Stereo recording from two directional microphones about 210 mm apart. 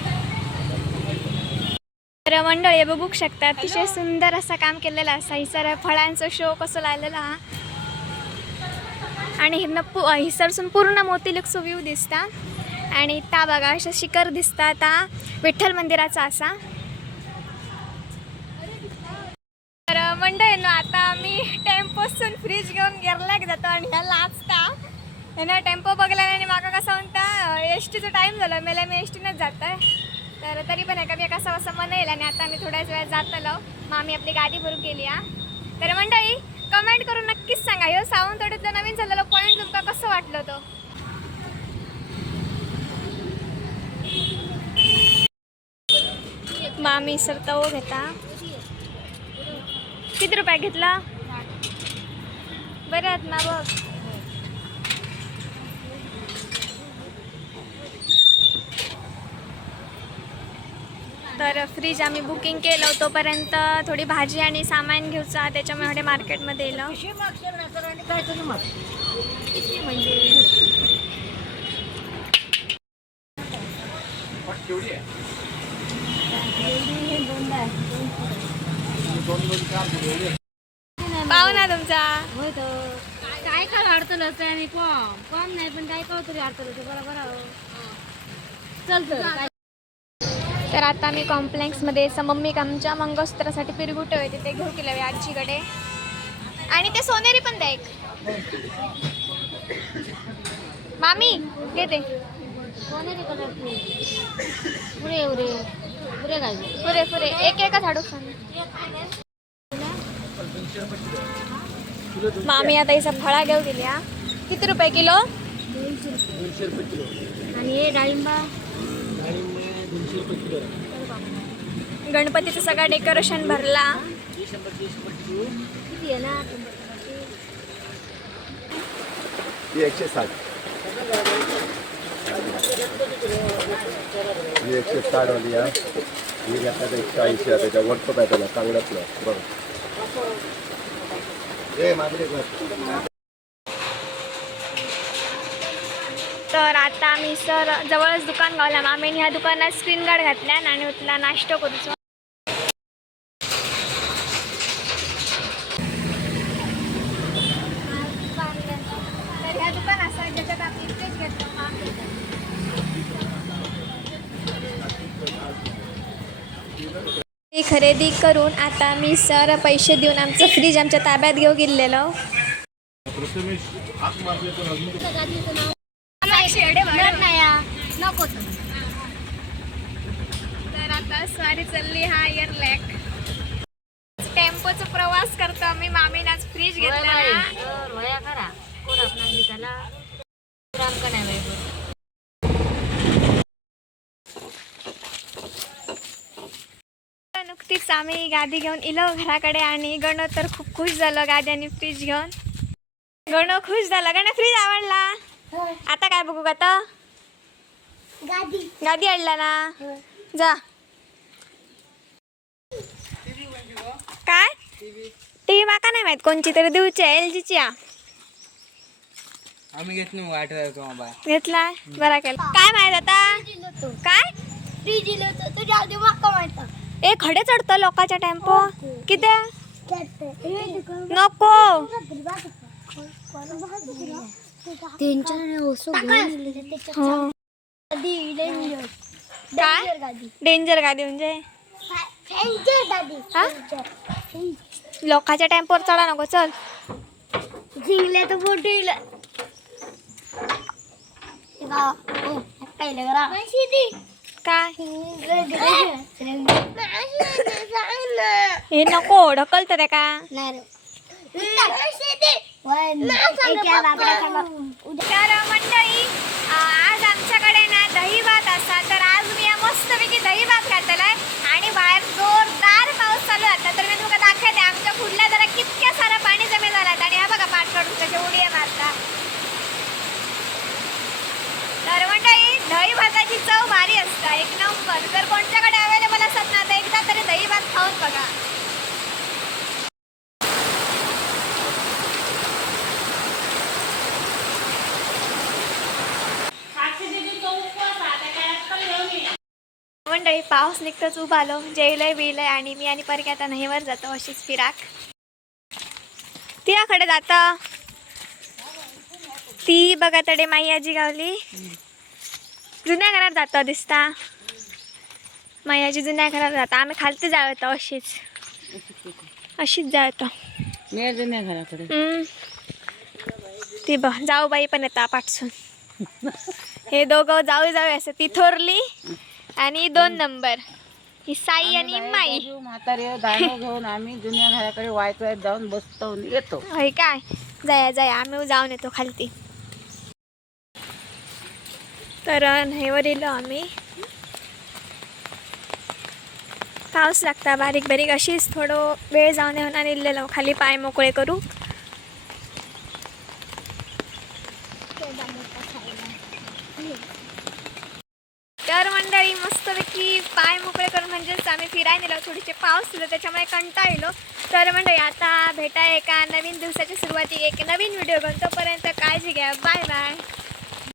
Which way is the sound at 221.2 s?
5° right (ahead or behind).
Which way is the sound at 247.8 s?
40° left (ahead or behind).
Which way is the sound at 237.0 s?
10° left (ahead or behind).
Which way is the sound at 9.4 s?
5° right (ahead or behind).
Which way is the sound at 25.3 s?
10° left (ahead or behind).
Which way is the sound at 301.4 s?
5° left (ahead or behind).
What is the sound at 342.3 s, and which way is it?
Speech, centre (ahead or behind).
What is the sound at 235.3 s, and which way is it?
A child's voice, 55° left (ahead or behind).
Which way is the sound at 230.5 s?
10° left (ahead or behind).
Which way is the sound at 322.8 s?
10° left (ahead or behind).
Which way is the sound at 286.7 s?
Centre (ahead or behind).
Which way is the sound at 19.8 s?
5° left (ahead or behind).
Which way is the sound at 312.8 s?
5° right (ahead or behind).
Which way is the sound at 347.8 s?
Centre (ahead or behind).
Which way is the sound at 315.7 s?
5° right (ahead or behind).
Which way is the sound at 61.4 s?
5° right (ahead or behind).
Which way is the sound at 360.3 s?
5° left (ahead or behind).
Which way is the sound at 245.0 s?
Centre (ahead or behind).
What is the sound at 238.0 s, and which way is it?
A child's voice, 20° right (ahead or behind).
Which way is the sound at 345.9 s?
20° right (ahead or behind).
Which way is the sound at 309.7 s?
5° right (ahead or behind).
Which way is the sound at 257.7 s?
5° right (ahead or behind).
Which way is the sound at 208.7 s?
Centre (ahead or behind).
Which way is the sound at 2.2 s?
Centre (ahead or behind).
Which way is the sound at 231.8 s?
10° right (ahead or behind).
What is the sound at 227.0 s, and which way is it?
Speech, centre (ahead or behind).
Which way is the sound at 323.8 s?
5° right (ahead or behind).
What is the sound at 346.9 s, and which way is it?
Speech, centre (ahead or behind).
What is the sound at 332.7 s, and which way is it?
A woman's voice, 15° right (ahead or behind).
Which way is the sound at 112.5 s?
10° right (ahead or behind).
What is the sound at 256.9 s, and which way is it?
A child's voice, 5° right (ahead or behind).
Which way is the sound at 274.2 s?
Centre (ahead or behind).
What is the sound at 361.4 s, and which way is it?
Speech, 5° left (ahead or behind).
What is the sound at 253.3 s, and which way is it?
A child's voice, 30° left (ahead or behind).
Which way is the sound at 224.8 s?
30° right (ahead or behind).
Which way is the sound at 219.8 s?
55° right (ahead or behind).